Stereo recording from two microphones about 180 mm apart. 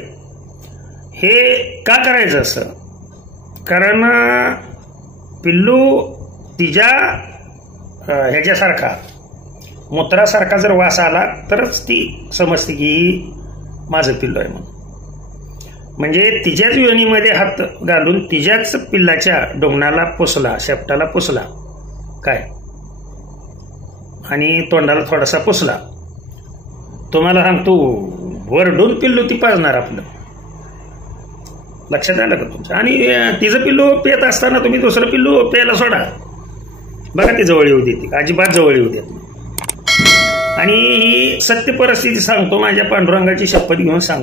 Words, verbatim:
हे का करायचं असं? कारण पिल्लू तिच्या ह्याच्यासारखा मूत्रासारखा जर वास आला तरच ती समजते की माझं पिल्लू आहे म्हणून. म्हणजे तिच्याच योनीमध्ये हात घालून तिच्याच पिल्लाच्या डोंगणाला पुसला, शेपटाला पुसला काय, आणि तोंडाला थोडासा पुसला. तुम्हाला सांगतो वरडून पिल्लू ती पाजणार आपलं. लक्षात आलं का तुमचं? आणि तिचं पिल्लू पेत असताना तुम्ही दुसरं पिल्लू प्यायला सोडा, बघा ती जवळ येऊ देते, अजिबात जवळ येऊ देत. आणि ही सत्य परिस्थिती सांगतो, माझ्या पांडुरंगाची शपथ घेऊन सांगतो.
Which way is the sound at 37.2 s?
Centre (ahead or behind).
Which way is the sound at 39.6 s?
Centre (ahead or behind).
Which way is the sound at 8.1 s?
15° right (ahead or behind).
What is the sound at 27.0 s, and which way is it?
Speech, 10° right (ahead or behind).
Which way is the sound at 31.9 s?
15° right (ahead or behind).